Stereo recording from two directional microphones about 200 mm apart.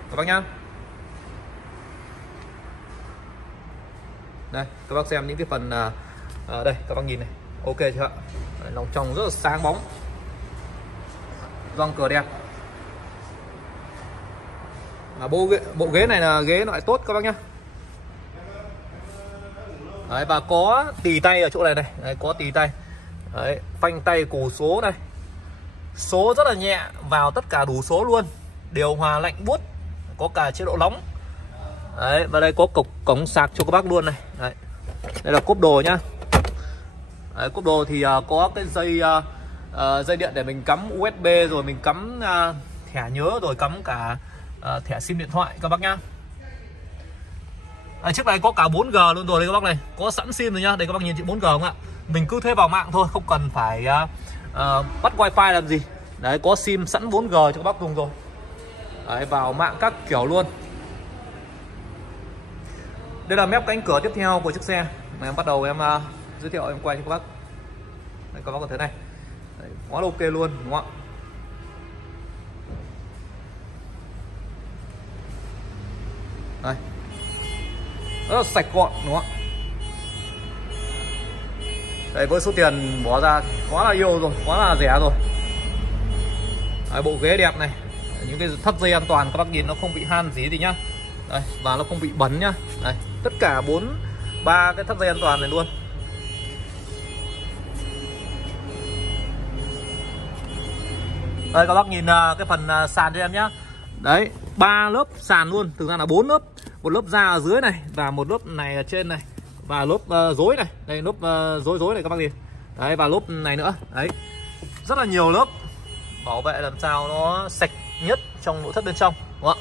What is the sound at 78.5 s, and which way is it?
Speech, 15° right (ahead or behind).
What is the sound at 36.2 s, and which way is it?
Power windows, centre (ahead or behind).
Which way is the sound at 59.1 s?
15° right (ahead or behind).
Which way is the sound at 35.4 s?
15° right (ahead or behind).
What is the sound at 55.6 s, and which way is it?
A man's voice, 15° right (ahead or behind).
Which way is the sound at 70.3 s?
20° right (ahead or behind).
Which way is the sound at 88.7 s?
20° right (ahead or behind).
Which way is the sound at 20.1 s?
15° right (ahead or behind).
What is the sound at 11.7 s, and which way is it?
Speech, 10° right (ahead or behind).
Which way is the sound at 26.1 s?
5° right (ahead or behind).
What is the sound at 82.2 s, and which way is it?
Speech, 5° right (ahead or behind).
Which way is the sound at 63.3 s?
15° right (ahead or behind).